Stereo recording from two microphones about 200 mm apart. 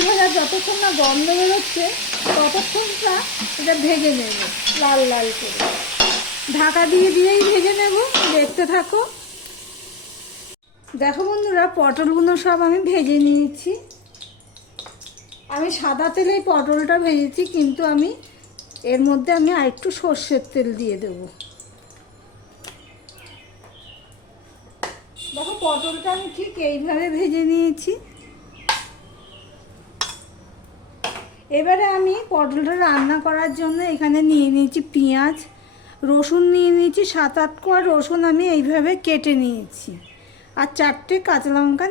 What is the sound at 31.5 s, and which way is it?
A woman's voice, 40° left (ahead or behind).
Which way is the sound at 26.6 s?
45° left (ahead or behind).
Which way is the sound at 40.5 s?
60° left (ahead or behind).